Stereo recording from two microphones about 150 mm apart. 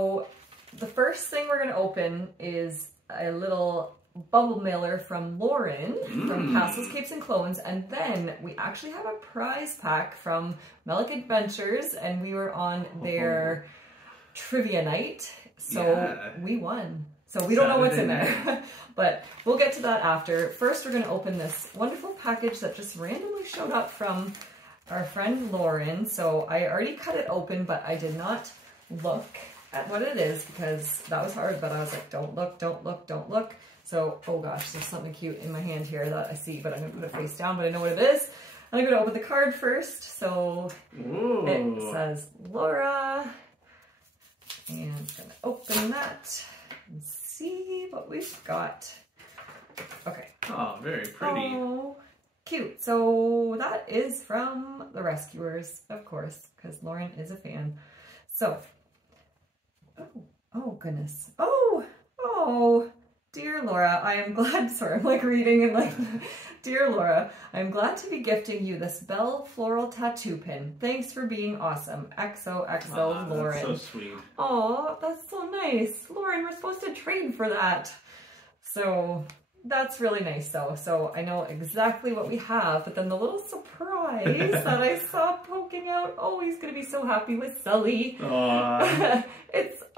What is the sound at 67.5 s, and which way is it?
Speech, 20° right (ahead or behind).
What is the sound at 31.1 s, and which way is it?
Speech, 20° right (ahead or behind).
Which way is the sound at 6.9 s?
20° right (ahead or behind).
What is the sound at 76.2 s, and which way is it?
A woman's voice, 10° right (ahead or behind).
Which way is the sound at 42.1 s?
10° right (ahead or behind).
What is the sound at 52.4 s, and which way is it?
A woman's voice, 20° right (ahead or behind).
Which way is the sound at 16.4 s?
20° right (ahead or behind).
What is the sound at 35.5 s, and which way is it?
Speech, 15° right (ahead or behind).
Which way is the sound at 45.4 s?
20° right (ahead or behind).